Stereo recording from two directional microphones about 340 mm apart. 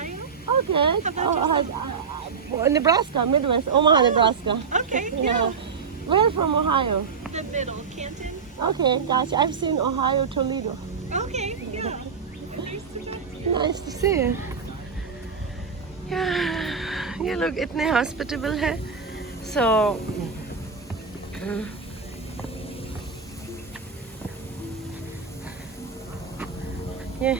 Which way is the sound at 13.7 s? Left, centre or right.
Centre.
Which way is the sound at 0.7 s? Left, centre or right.
Centre.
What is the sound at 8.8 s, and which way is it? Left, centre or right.
A woman's voice, centre.